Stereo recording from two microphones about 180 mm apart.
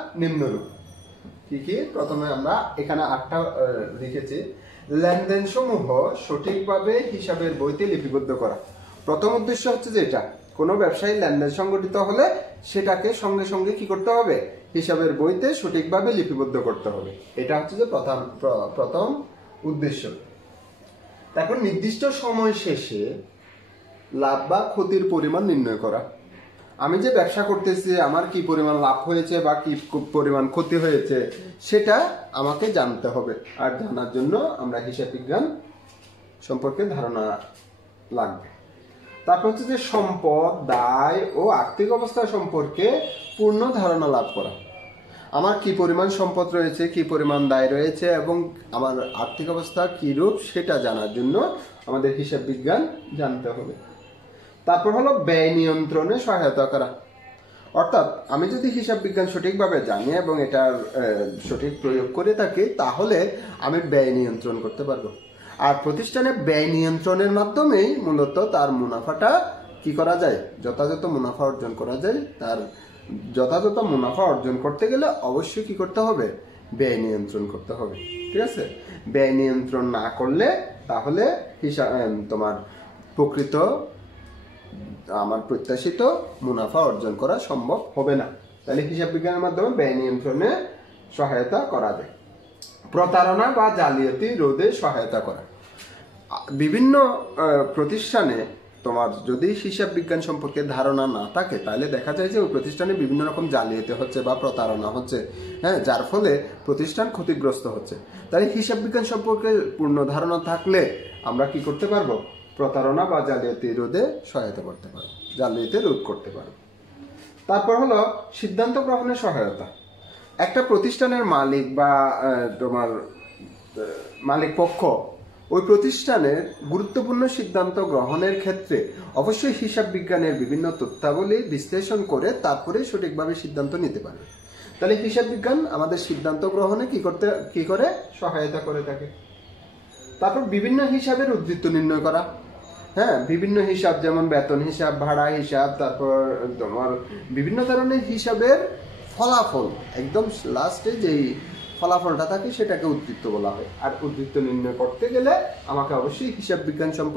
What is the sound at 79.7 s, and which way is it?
A man's voice, 10° left (ahead or behind).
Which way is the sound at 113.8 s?
20° left (ahead or behind).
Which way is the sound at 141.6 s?
20° left (ahead or behind).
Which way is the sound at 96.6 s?
10° left (ahead or behind).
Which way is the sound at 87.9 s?
Centre (ahead or behind).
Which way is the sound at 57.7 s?
20° left (ahead or behind).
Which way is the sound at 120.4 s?
20° left (ahead or behind).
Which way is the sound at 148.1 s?
15° left (ahead or behind).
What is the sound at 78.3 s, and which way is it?
A man's voice, 15° left (ahead or behind).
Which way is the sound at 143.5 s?
5° left (ahead or behind).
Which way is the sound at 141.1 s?
5° left (ahead or behind).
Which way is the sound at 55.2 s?
10° left (ahead or behind).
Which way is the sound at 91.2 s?
10° left (ahead or behind).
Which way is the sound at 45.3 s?
20° left (ahead or behind).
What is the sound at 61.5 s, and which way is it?
Speech, 5° left (ahead or behind).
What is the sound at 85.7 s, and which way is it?
Speech, 25° left (ahead or behind).